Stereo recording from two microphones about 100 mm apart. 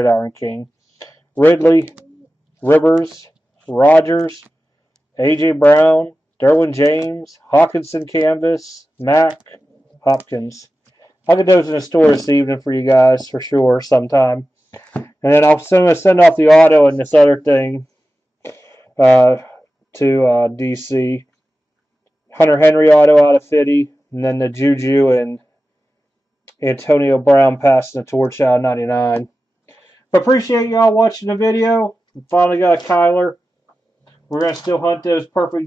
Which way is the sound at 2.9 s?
35° left (ahead or behind).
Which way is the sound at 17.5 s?
25° left (ahead or behind).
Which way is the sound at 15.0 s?
25° left (ahead or behind).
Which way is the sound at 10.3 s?
35° left (ahead or behind).